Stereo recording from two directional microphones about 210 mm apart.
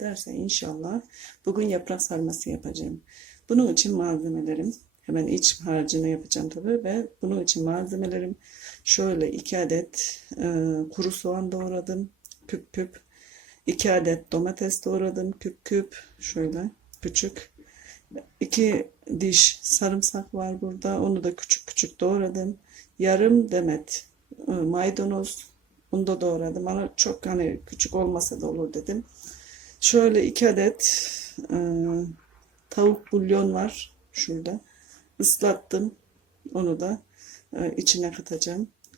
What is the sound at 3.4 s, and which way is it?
Speech, 30° right (ahead or behind).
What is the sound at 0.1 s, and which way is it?
Speech, 30° right (ahead or behind).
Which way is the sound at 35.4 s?
35° right (ahead or behind).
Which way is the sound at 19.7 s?
30° right (ahead or behind).